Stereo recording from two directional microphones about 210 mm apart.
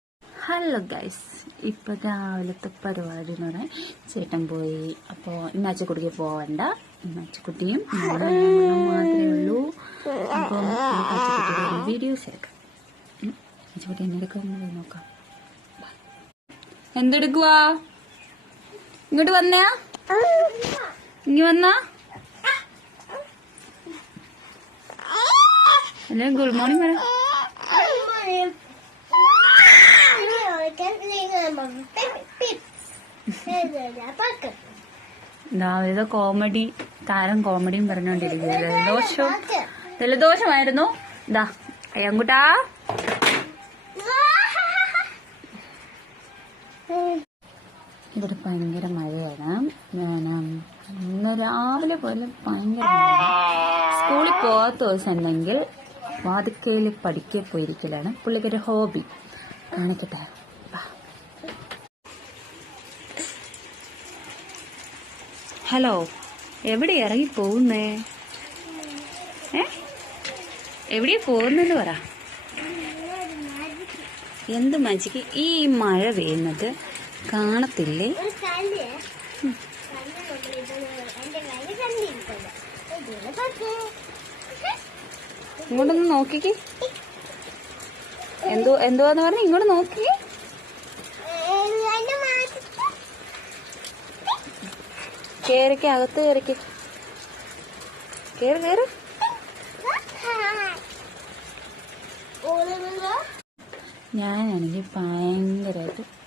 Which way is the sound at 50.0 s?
20° right (ahead or behind).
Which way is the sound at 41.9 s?
10° right (ahead or behind).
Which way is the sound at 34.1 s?
10° right (ahead or behind).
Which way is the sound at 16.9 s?
20° right (ahead or behind).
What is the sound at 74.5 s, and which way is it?
Speech, 20° left (ahead or behind).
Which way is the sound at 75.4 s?
5° right (ahead or behind).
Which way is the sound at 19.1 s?
15° right (ahead or behind).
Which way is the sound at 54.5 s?
20° right (ahead or behind).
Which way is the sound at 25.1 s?
20° left (ahead or behind).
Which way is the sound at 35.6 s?
15° right (ahead or behind).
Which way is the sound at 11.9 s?
25° right (ahead or behind).